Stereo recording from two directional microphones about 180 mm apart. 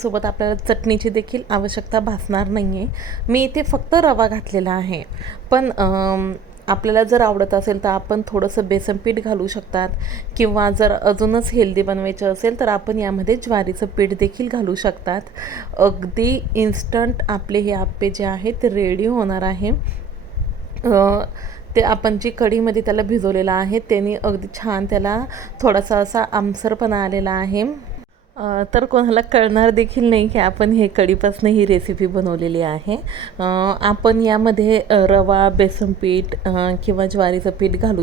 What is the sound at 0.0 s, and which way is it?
A woman's voice, 20° right (ahead or behind).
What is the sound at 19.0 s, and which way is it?
A woman's voice, 20° right (ahead or behind).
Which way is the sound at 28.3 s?
40° right (ahead or behind).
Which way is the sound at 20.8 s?
15° right (ahead or behind).